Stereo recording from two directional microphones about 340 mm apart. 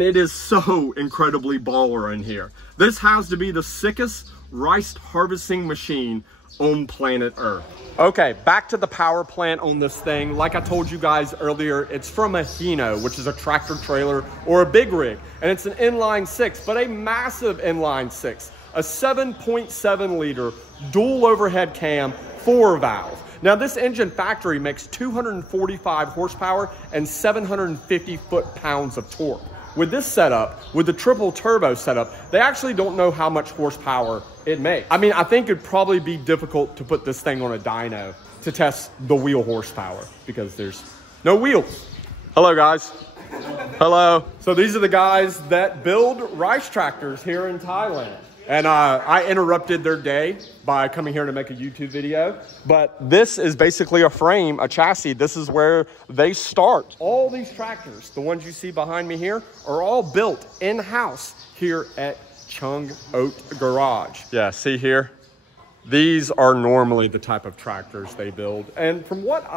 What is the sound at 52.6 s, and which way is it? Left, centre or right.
A man's voice, left.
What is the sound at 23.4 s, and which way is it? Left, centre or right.
Speech, centre.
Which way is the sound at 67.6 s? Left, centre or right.
Centre.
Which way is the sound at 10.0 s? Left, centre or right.
Centre.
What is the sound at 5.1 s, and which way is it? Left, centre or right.
Speech, centre.